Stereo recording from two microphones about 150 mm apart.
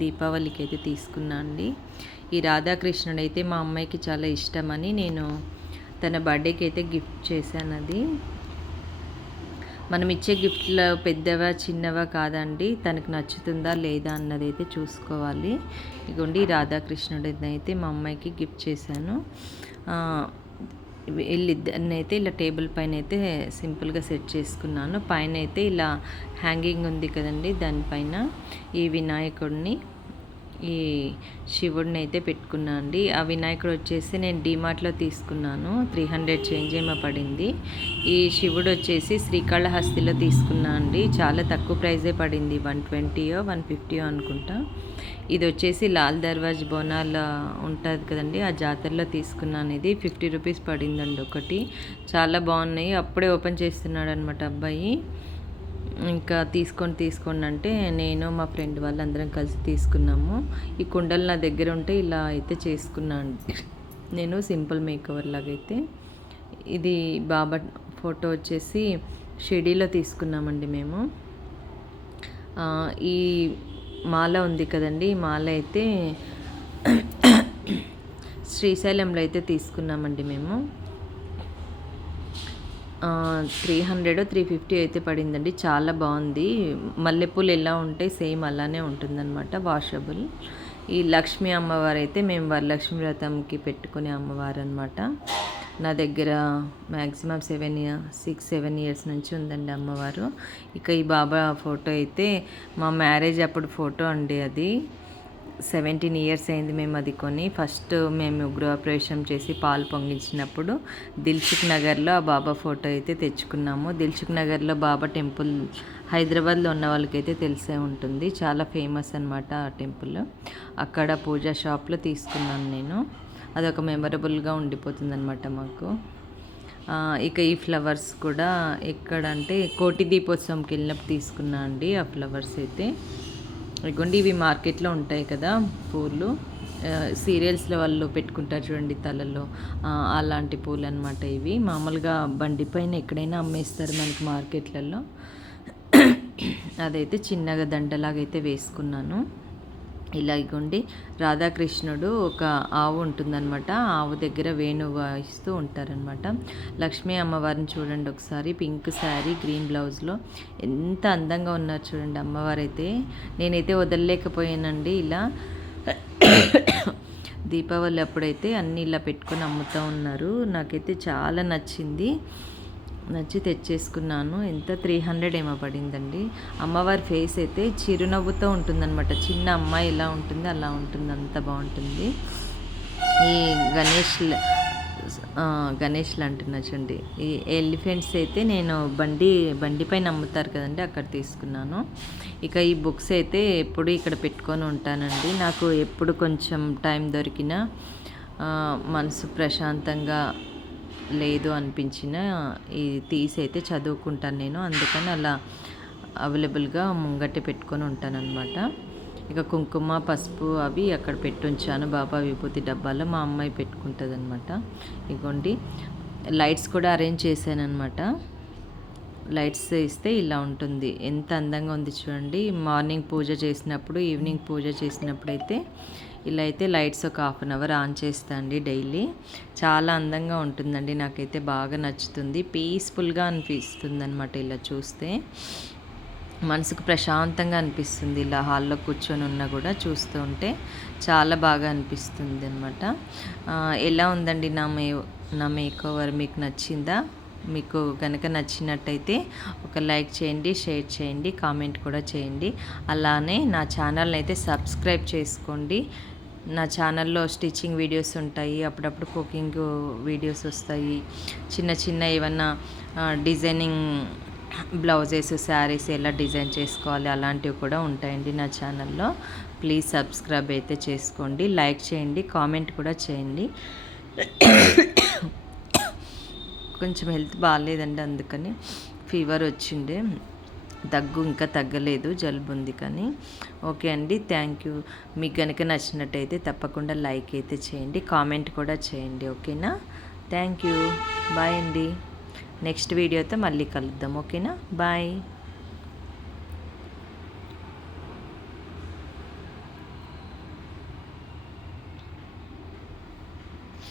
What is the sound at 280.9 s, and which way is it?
Speech, 10° left (ahead or behind).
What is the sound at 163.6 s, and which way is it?
Speech, 5° right (ahead or behind).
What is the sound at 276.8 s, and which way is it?
A woman's voice, 5° left (ahead or behind).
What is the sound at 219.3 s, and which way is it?
A woman's voice, centre (ahead or behind).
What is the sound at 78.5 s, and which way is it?
A woman's voice, 5° right (ahead or behind).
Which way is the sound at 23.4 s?
5° right (ahead or behind).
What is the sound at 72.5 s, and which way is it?
Speech, 5° right (ahead or behind).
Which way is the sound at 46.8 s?
5° right (ahead or behind).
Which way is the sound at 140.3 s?
5° right (ahead or behind).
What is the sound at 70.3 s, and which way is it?
Speech, 10° right (ahead or behind).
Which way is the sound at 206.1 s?
5° right (ahead or behind).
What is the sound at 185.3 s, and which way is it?
Speech, 5° right (ahead or behind).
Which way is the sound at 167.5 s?
5° right (ahead or behind).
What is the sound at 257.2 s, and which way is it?
A woman's voice, 5° left (ahead or behind).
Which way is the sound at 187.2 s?
5° right (ahead or behind).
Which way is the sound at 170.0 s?
20° left (ahead or behind).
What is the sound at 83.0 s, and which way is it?
A woman's voice, 5° right (ahead or behind).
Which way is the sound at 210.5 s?
5° right (ahead or behind).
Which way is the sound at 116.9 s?
Centre (ahead or behind).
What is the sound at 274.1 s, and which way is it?
Cough, 15° left (ahead or behind).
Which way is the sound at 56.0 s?
5° right (ahead or behind).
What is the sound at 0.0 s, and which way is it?
A woman's voice, centre (ahead or behind).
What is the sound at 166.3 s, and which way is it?
Cough, centre (ahead or behind).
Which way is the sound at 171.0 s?
5° left (ahead or behind).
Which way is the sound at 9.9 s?
5° right (ahead or behind).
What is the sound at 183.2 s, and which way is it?
Speech, 5° right (ahead or behind).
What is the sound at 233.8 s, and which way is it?
A woman's voice, 5° left (ahead or behind).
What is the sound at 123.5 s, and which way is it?
Speech, 5° right (ahead or behind).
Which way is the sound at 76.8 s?
5° right (ahead or behind).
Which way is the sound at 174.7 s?
5° left (ahead or behind).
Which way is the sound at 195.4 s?
20° left (ahead or behind).